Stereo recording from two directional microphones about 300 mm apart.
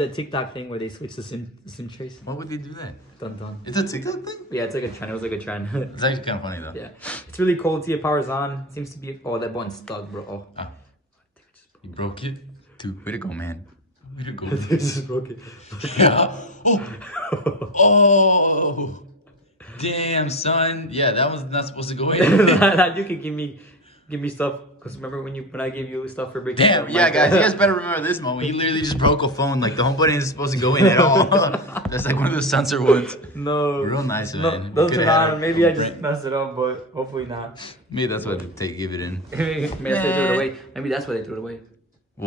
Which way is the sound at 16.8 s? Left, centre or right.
Centre.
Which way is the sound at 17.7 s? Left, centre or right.
Left.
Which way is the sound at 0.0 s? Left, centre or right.
Centre.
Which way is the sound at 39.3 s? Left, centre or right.
Centre.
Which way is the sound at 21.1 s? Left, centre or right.
Centre.